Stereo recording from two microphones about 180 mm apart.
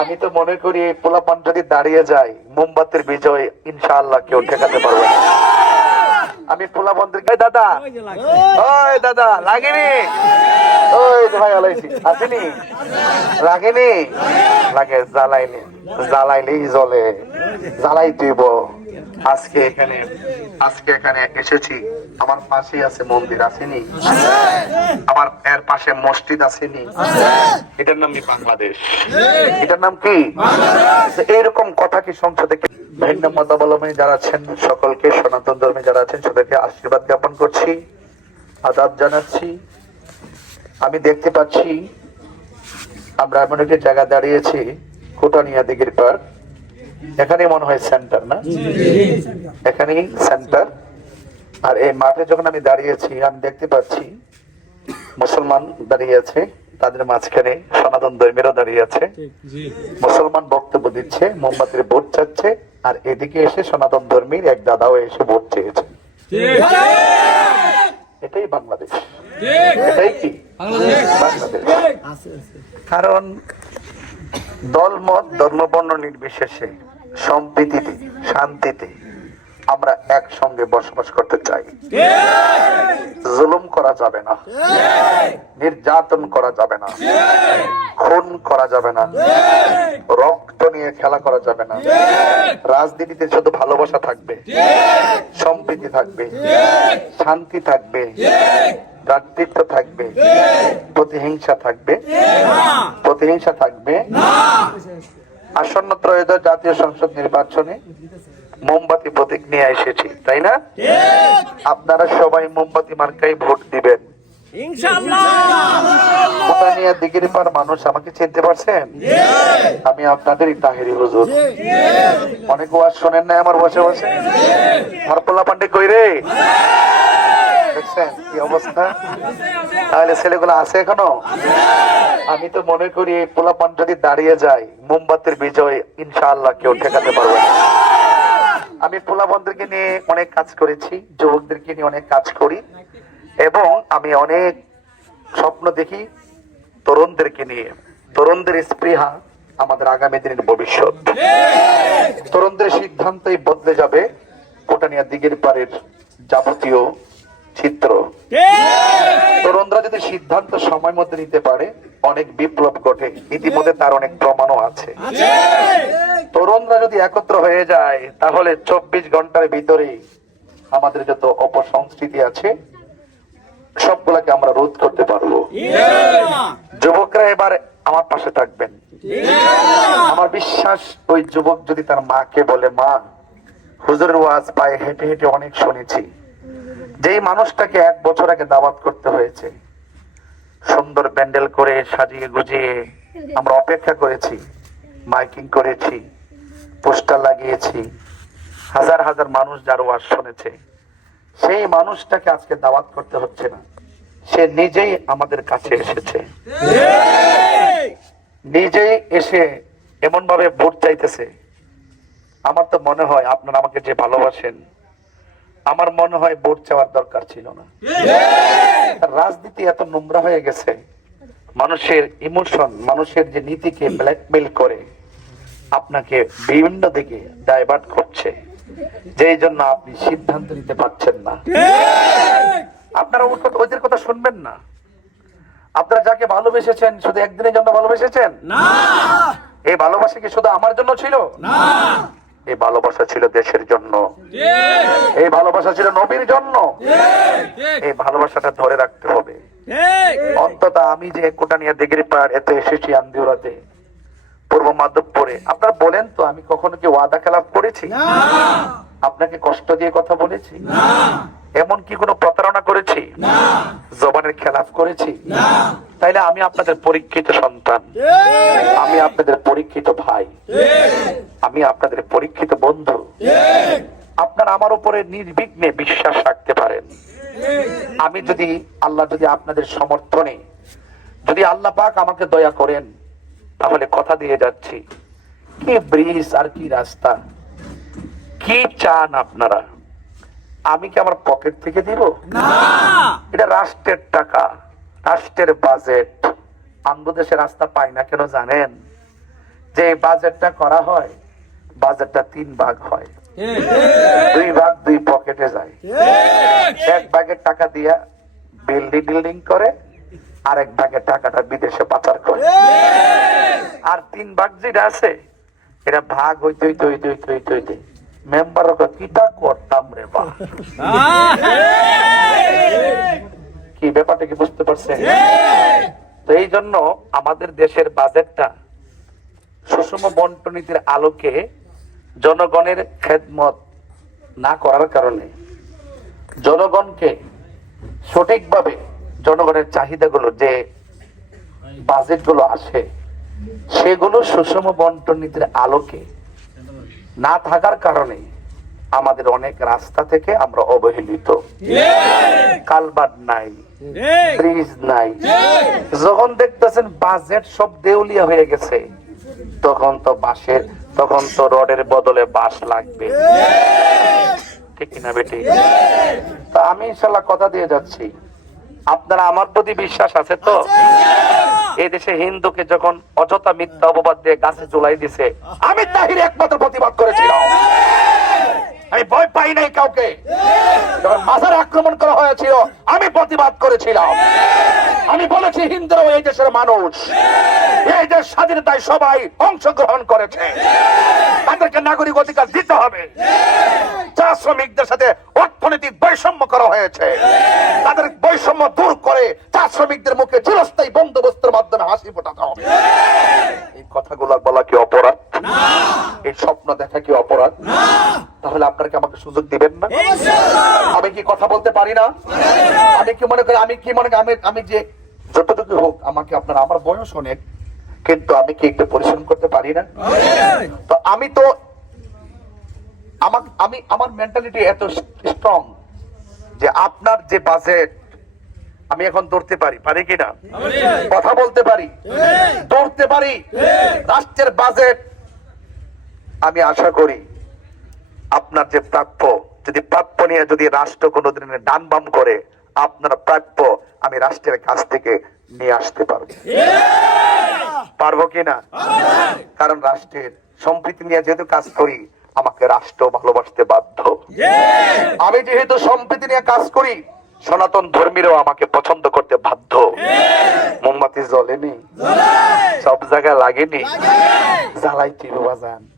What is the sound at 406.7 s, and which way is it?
Speech, 35° right (ahead or behind).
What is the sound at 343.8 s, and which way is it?
Speech, centre (ahead or behind).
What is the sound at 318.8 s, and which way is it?
A man's voice, 25° right (ahead or behind).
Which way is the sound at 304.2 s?
35° right (ahead or behind).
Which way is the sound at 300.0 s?
25° right (ahead or behind).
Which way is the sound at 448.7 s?
15° left (ahead or behind).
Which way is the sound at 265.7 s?
Centre (ahead or behind).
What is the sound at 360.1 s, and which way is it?
A man's voice, centre (ahead or behind).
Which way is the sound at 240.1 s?
25° right (ahead or behind).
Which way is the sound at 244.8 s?
25° right (ahead or behind).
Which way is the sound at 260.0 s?
30° right (ahead or behind).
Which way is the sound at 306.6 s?
45° right (ahead or behind).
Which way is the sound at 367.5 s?
25° right (ahead or behind).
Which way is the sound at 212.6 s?
45° right (ahead or behind).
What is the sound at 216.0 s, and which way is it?
A man's voice, 50° right (ahead or behind).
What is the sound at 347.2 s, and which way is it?
Speech, centre (ahead or behind).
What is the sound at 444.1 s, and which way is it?
A man's voice, 25° right (ahead or behind).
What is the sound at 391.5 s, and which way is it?
Speech, centre (ahead or behind).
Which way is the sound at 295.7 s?
25° right (ahead or behind).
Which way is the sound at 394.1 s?
Centre (ahead or behind).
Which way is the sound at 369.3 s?
Centre (ahead or behind).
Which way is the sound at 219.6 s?
50° right (ahead or behind).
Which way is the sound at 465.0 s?
30° right (ahead or behind).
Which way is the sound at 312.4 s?
20° left (ahead or behind).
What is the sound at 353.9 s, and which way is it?
Speech, 10° left (ahead or behind).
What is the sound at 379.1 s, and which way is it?
A man's voice, centre (ahead or behind).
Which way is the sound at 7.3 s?
Centre (ahead or behind).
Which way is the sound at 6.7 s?
25° right (ahead or behind).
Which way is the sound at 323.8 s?
35° right (ahead or behind).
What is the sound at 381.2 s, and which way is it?
Speech, centre (ahead or behind).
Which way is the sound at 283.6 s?
Centre (ahead or behind).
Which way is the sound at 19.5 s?
35° left (ahead or behind).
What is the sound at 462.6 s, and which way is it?
Speech, 20° left (ahead or behind).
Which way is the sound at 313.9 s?
20° right (ahead or behind).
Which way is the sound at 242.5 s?
25° right (ahead or behind).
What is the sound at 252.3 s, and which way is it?
A man's voice, 20° right (ahead or behind).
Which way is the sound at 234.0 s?
5° right (ahead or behind).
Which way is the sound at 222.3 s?
45° right (ahead or behind).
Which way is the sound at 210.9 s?
50° right (ahead or behind).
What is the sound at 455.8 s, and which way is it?
Speech, centre (ahead or behind).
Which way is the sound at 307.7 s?
25° right (ahead or behind).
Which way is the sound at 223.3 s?
55° right (ahead or behind).